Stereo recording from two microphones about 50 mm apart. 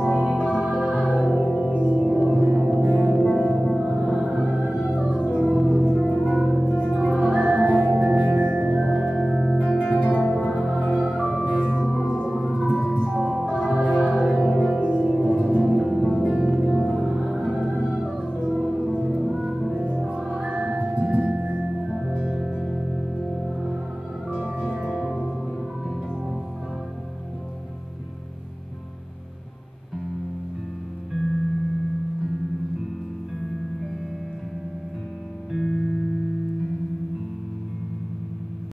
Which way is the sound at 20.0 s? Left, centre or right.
Centre.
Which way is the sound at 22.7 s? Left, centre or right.
Centre.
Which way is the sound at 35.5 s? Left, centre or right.
Centre.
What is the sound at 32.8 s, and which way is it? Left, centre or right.
Music, centre.